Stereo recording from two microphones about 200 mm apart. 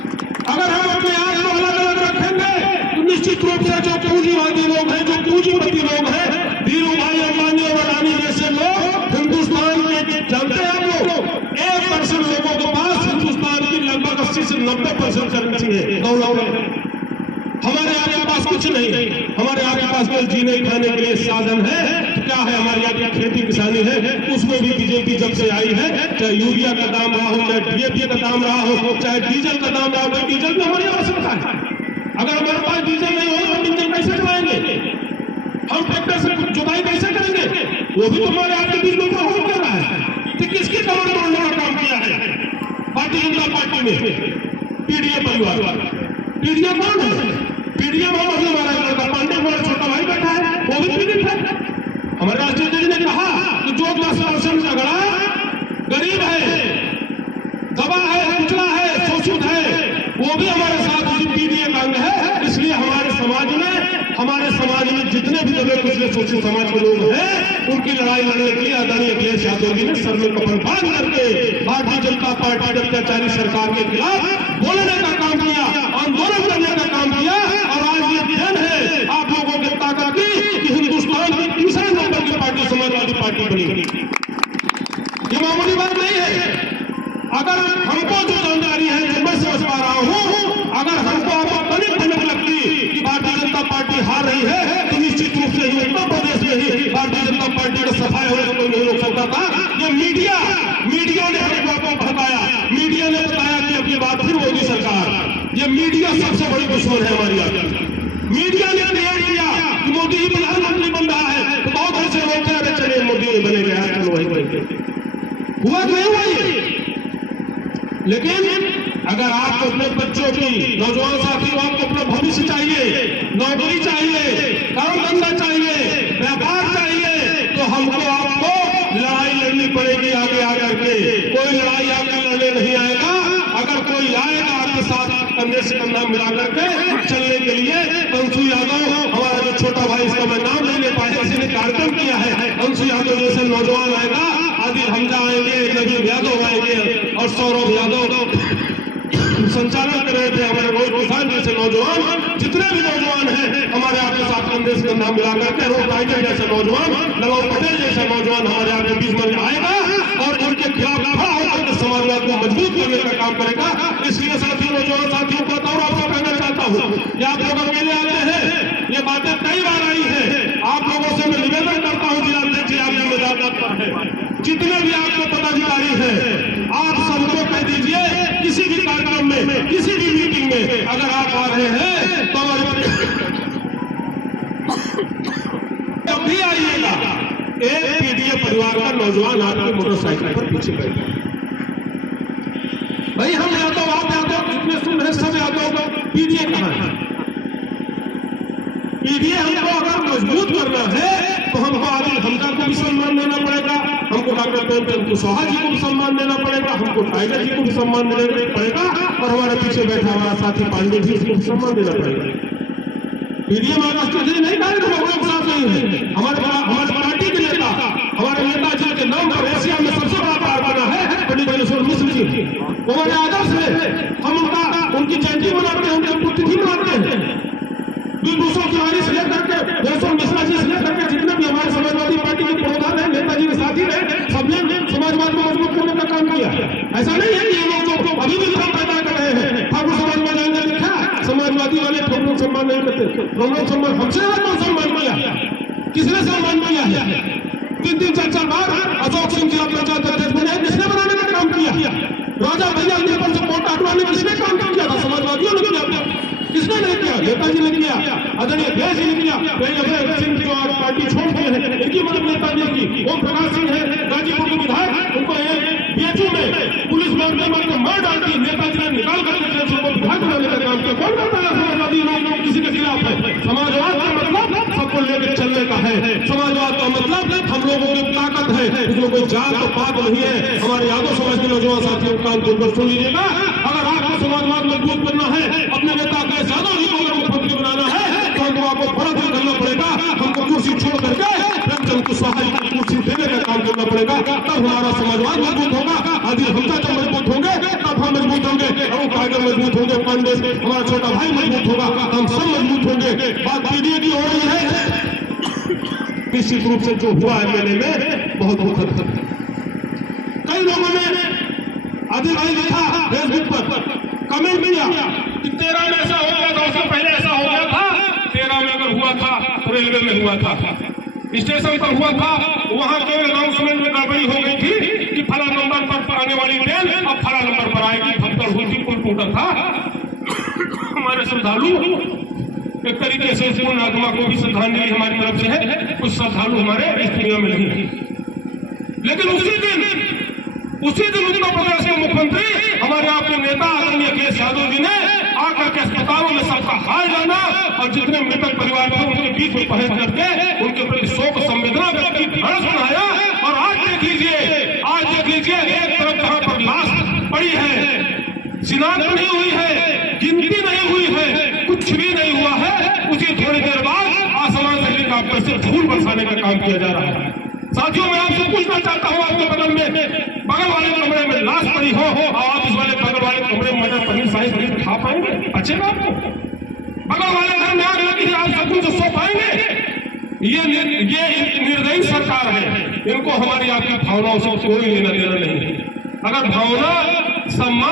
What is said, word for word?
अगर हम अपने आप को अलग अलग रखेंगे तो निश्चित रूप से जो पूंजीवादी लोग हैं, जो पूंजीपति लोग हैं, धीरू भाई अंबानी और अडानी जैसे लोग हिंदुस्तान के, जानते हैं आप लोग, एक परसेंट लोगों के पास हिंदुस्तान की लगभग अस्सी से नब्बे परसेंट करेंसी है दौलत है। हमारे आपके पास कुछ नहीं, हमारे आपके पास केवल जीने खाने के लिए साधन है। तो क्या है, हमारी यहाँ खेती किसानी है, उसमें भी बीजेपी जब से आई है, चाहे यूरिया का दाम रहा हो, चाहे डीएपी का दाम रहा हो, चाहे डीजल का दाम रहा हो, डीजल में हमारी आवश्यकता है। अगर हमारे पास डीजल नहीं हो तो इंजन कैसे चलाएंगे, हम ट्रैक्टर से जुताई कैसे करेंगे, वो भी हमारे आपके बीच में प्रभाव कर रहा है। तो किसकी कमर तोड़ने का काम किया है भारतीय जनता पार्टी ने? पीडीए परिवार। पीडीए कौन है? पीडीए हमारा लड़का पांडे, हमारा छोटा भाई बैठा है, वो भी पीड़ित है। हमारे राष्ट्रीय अध्यक्ष ने कहा कि जो दस परसेंट झगड़ा गरीब है, दबा है, कुचला है, शोषित है, वो भी हमारे साथ उसी पीडीए का अंग है। इसलिए हमारे समाज में हमारे समाज में जितने भी दबे कुचले शोषित समाज के लोग हैं, उनकी लड़ाई लड़ने के लिए आदरणीय अखिलेश यादव जी ने सर में कफन बांध करके भारतीय जनता पार्टी अत्याचारी सरकार के खिलाफ बोलने का काम किया, आंदोलन करने का काम किया। और आज ये दिन है आप लोगों की ताकत की कि हिंदुस्तान की तीसरे नंबर की पार्टी समाजवादी पार्टी बनी। ये मामूली बात नहीं है। अगर हमको जो जानकारी है, जो मैं समझ पा रहा हूँ, अगर हमको आपको तनिक तनिक लगती कि भारतीय जनता पार्टी हार रही है, तो निश्चित रूप से उत्तर प्रदेश में ही भारतीय जनता पार्टी का सफाई होने को नहीं रोक सकता था। ये मीडिया मीडिया ने हमको भटकाया, मीडिया ने बताया कि अब ये बात फिर होगी सरकार। ये मीडिया सबसे बड़ी दुश्मन है हमारी आपकी। मीडिया ने क्रिएट किया कि मोदी ही प्रधानमंत्री बन रहा है, तो बहुत ऐसे लोग थे, चलिए मोदी बने गए, चलो वही बनेंगे। हुआ नहीं हुआ ये। लेकिन अगर आपको अपने बच्चों की, नौजवान साथियों, आपको अपना भविष्य चाहिए, नौकरी चाहिए, काम धंधा चाहिए, व्यापार चाहिए, तो हमको आपको लड़ाई लड़नी पड़ेगी आगे आकर के। कोई लड़ाई आगे लड़ने नहीं आएगा। अगर कोई आएगा आपके साथ कंधे से कंधा मिला करके चलने के लिए, अंशु यादव हमारा जो छोटा भाई, इसका मैं नाम नहीं ले पाया, इसी ने कार्यक्रम किया है, अंशु यादव जैसे नौजवान आएगा, आदिल हमजा आएंगे, नवीन यादव आएंगे और सौरभ यादव संचालन कर रहे थे, हमारे रोहित किसान जैसे नौजवान, जितने भी नौजवान हैं हमारे आपके साथ कंधे से कंधा मिला करके, रोड टाइगर जैसे नौजवान, नवाब पटेल जैसा नौजवान हमारे आपके बीच में आएगा और उनके खिलाफ खड़ा होकर समाजवाद को मजबूत करने का काम करेगा। इसलिए साथियों, नौजवान साथियों को बताऊं, आपसे कहना चाहता हूँ कि आप लोग अकेले आते हैं, ये बातें कई बार आई है। आप लोगों से मैं निवेदन करता हूँ, जिलाध्यक्ष आप जिम्मेदार है, जितने भी आपके पदाधिकारी हैं, आप सबको कह दीजिए किसी भी कार्यक्रम में, किसी भी मीटिंग में अगर आप आ रहे हैं तो तब भी आइएगा। एक पीडीए परिवार का नौजवान आपकी मोटरसाइकिल पर पीछे बैठा, भाई हम यादव, आप यादव, जितने सुन रहे सब यादव, पीडीए कहाँ है? ईडीए हमको अगर मजबूत करना है तो हमको आदिल हमदर्द को भी सम्मान देना पड़ेगा, हमको डॉक्टर प्रेमचंद कुशवाहा जी को भी सम्मान देना पड़ेगा, हमको टाइगर जी को भी सम्मान देना पड़ेगा और हमारे पीछे बैठा हमारा साथी पांडे जी को भी सम्मान देना पड़ेगा। ईडीए हमारा नहीं है, हमारे हमारे पार्टी के नेता, हमारे नेता जिनके नाम पर एशिया में सबसे बड़ा पार्क बना है पंडित जनेश्वर मिश्र जी, हमारे आदर्श है, हम उनका उनकी जयंती मनाते हैं, उनकी पुण्यतिथि मनाते हैं। दो सौ तिवारी से लेकर के जनेश्वर मिश्रा जी से लेकर के जितने भी हमारे समाजवादी पार्टी के प्रधान है, नेताजी के साथी रहे, सबने समाजवाद को मजबूत करने का काम किया। ऐसा नहीं है कि ये लोग जो अभी भी भ्रम पैदा कर रहे हैं, ठाकुर समाज में जाएंगे लिखा समाजवादी वाले हम लोग सम्मान नहीं करते, हम लोग सम्मान हमसे ज्यादा सम्मान किया, किसने सम्मान किया है? तीन तीन चार चार बार अशोक सिंह जिला पंचायत अध्यक्ष बने, किसने बनाने का काम किया? राजा भैया पर से कोर्ट हटवाने किसने काम किया था? समाजवादियों ने किया, किसने नहीं किया? नेताजी ने किया, आदरणीय अखिलेश जी ने किया। सिंह जो आज पार्टी छोड़ गए हैं, इनकी मदद नेताजी की। ओम प्रकाश सिंह है गाजीपुर के विधायक, उनको बीएचयू में पुलिस मारते मारते मार डालती, नेताजी ने निकाल करके विधायक बनाने का काम किया। कौन करता है? समाजवादी लोग किसी के खिलाफ है। समाजवाद का मतलब सबको लेकर चलने का है, समाजवाद का मतलब हम लोगों की ताकत है, इसमें कोई जात और पात नहीं है। हमारे यादव समाज के नौजवान साथियों का काम सुन लीजिएगा, अगर आपको समाजवाद मजबूत करना है, अपने नेता का यादव जी को अगर मुख्यमंत्री बनाना है तो हमको आपको बड़ा काम करना पड़ेगा, हमको कुर्सी छोड़ करके प्रेमचंद कुशवाहा को कुर्सी देने का काम करना पड़ेगा, तब हमारा समाजवाद मजबूत होगा। आदिल हमजा जब मजबूत होंगे तब हम मजबूत होंगे, और टाइगर मजबूत होंगे, पांडे हमारा छोटा भाई मजबूत होगा, हम सब मजबूत होंगे। बात पीडीए की हो रही है, निश्चित रूप से जो हुआ है मेले में बहुत दुखद है। कई लोगों ने आदिल भाई लिखा फेसबुक पर, कमेंट किया कि तेरह में ऐसा हो गया था, उससे पहले ऐसा हो गया था। तेरह में अगर हुआ था तो रेलवे में हुआ था, स्टेशन पर हुआ था, वहां के अनाउंसमेंट में गड़बड़ी हो गई थी कि फला नंबर पर आने वाली ट्रेन अब फला नंबर पर आएगी, भगदड़ हुई थी, पुल टूटा था। हमारे श्रद्धालु एक तरीके से पूर्ण आत्मा को भी श्रद्धांजलि हमारी तरफ से है, कुछ श्रद्धालु हमारे इस दुनिया में नहीं है, लेकिन उसी दिन उसी दिन उत्तर प्रदेश के मुख्यमंत्री हमारे आपके नेता आदरणीय अखिलेश यादव जी ने आकर के अस्पतालों में सबका हाल जाना और जितने मृतक परिवार थे उनके बीच में पहुंच करके उनके प्रति शोक संवेदना व्यक्त की, ढांढस बनाया। और आज देख लीजिए, आज देख लीजिए एक तरफ जहां पर लाश पड़ी है, शिनाख्त नहीं हुई है, गिनती नहीं हुई है, कुछ भी नहीं हुआ है, उसी थोड़ी देर बाद आसमान से हेलीकॉप्टर से धूल बरसाने का काम किया जा रहा है। साथियों, मैं आपसे पूछना चाहता हूं, आपके बगल में बगल वाले कमरे में लाश पड़ी हो और आप इस वाले बगल वाले कमरे में मटर पनीर शाही पनीर खा पाएंगे? अच्छे बात है, बगल वाले घर में आग लगी है, आप सकून से सो पाएंगे? ये ये निर्दयी सरकार है, इनको हमारी आपकी भावनाओं से कोई लेना देना नहीं। अगर भावना सम्मान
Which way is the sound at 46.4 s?
15° left (ahead or behind).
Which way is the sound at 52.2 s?
15° left (ahead or behind).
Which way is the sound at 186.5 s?
15° left (ahead or behind).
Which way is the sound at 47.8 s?
15° left (ahead or behind).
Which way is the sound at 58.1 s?
15° left (ahead or behind).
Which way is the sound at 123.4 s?
15° left (ahead or behind).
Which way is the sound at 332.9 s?
60° left (ahead or behind).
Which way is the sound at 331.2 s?
60° left (ahead or behind).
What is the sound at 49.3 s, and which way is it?
Music, 15° left (ahead or behind).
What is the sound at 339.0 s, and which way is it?
Speech, 65° left (ahead or behind).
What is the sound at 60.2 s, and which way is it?
Speech, 15° left (ahead or behind).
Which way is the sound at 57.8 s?
15° left (ahead or behind).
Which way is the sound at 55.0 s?
15° left (ahead or behind).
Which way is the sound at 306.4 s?
15° left (ahead or behind).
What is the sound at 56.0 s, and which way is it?
Speech, 15° left (ahead or behind).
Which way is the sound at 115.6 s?
15° left (ahead or behind).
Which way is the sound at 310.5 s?
15° left (ahead or behind).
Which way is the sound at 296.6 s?
15° left (ahead or behind).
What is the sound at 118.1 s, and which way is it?
Speech, 15° left (ahead or behind).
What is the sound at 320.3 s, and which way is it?
Speech, 65° left (ahead or behind).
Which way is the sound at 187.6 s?
15° left (ahead or behind).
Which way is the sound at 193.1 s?
15° left (ahead or behind).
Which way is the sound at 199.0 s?
20° left (ahead or behind).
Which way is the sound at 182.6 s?
15° left (ahead or behind).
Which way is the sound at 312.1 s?
15° left (ahead or behind).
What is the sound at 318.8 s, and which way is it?
A man's voice, 65° left (ahead or behind).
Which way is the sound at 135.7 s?
15° left (ahead or behind).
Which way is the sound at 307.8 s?
15° left (ahead or behind).